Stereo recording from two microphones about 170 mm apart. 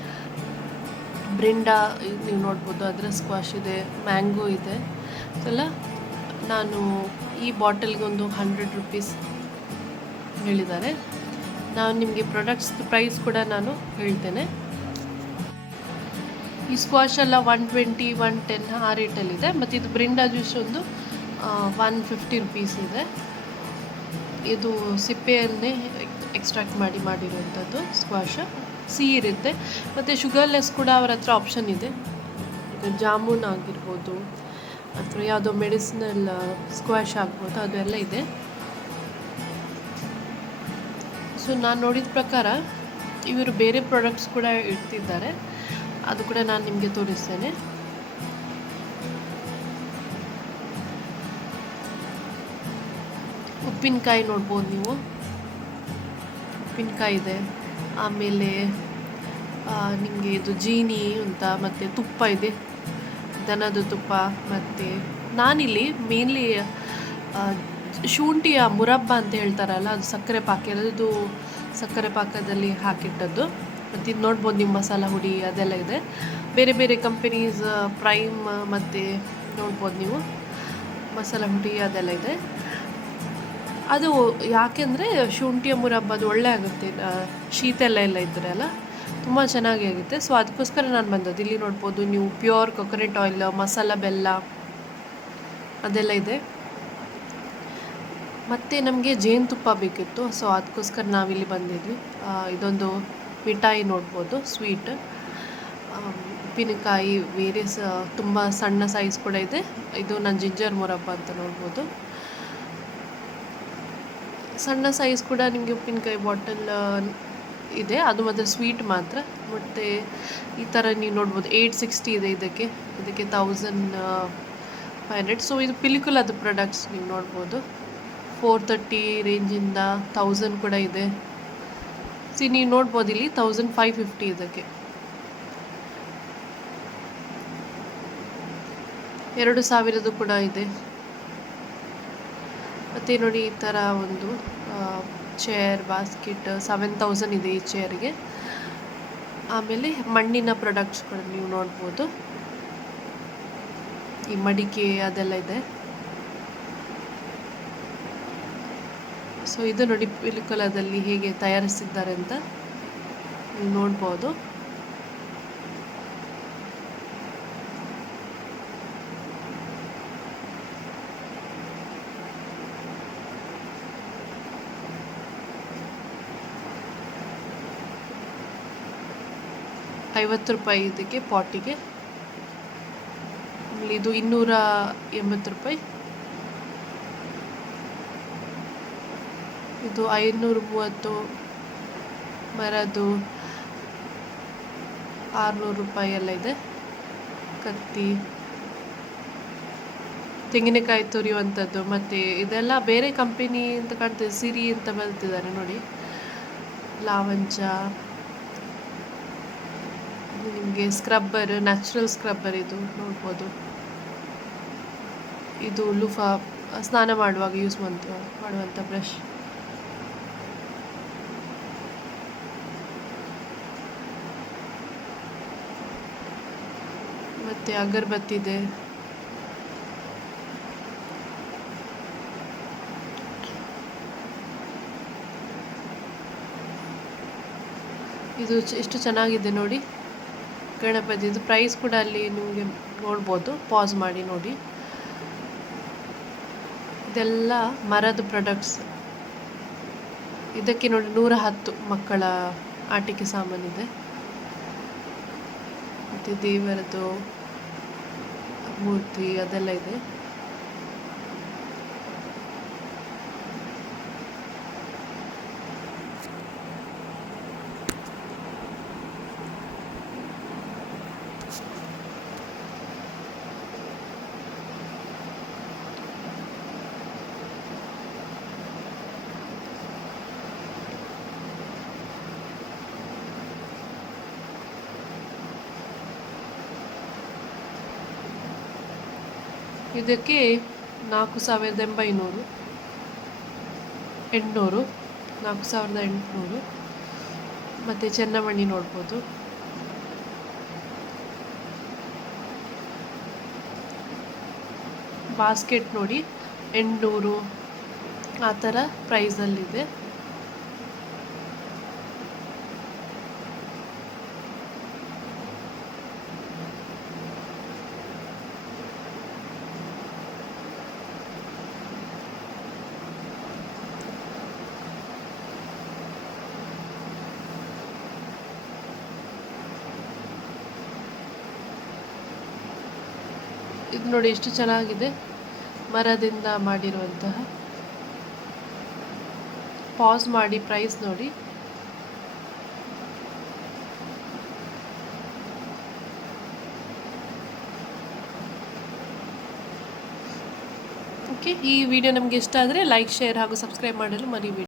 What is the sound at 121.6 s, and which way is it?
Speech, 5° right (ahead or behind).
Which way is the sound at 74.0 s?
15° left (ahead or behind).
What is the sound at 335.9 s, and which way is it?
A woman's voice, 20° left (ahead or behind).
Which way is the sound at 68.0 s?
15° left (ahead or behind).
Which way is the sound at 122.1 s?
20° left (ahead or behind).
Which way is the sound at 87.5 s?
15° left (ahead or behind).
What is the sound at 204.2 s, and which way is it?
Speech, centre (ahead or behind).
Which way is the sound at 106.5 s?
20° left (ahead or behind).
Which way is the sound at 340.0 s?
20° left (ahead or behind).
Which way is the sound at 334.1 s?
20° left (ahead or behind).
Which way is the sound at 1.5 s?
Centre (ahead or behind).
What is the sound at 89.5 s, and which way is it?
Speech, 20° left (ahead or behind).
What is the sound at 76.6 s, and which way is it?
Speech, 15° left (ahead or behind).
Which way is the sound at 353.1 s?
5° left (ahead or behind).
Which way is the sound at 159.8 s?
25° left (ahead or behind).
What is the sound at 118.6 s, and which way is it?
Speech, 20° left (ahead or behind).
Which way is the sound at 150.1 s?
20° left (ahead or behind).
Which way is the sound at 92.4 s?
20° left (ahead or behind).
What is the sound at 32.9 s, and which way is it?
Speech, centre (ahead or behind).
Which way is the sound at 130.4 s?
20° left (ahead or behind).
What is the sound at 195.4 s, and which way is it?
Speech, 20° left (ahead or behind).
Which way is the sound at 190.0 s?
20° left (ahead or behind).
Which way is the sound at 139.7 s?
20° left (ahead or behind).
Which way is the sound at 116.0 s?
20° left (ahead or behind).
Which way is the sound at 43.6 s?
20° left (ahead or behind).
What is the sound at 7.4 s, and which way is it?
Speech, centre (ahead or behind).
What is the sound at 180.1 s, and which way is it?
Speech, 20° left (ahead or behind).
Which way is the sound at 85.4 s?
10° left (ahead or behind).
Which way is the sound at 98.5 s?
20° left (ahead or behind).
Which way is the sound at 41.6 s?
20° left (ahead or behind).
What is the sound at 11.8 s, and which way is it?
Speech, 5° right (ahead or behind).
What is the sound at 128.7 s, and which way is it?
Speech, 25° left (ahead or behind).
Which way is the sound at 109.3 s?
20° left (ahead or behind).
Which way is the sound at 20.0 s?
20° left (ahead or behind).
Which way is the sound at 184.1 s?
25° left (ahead or behind).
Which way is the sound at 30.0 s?
20° left (ahead or behind).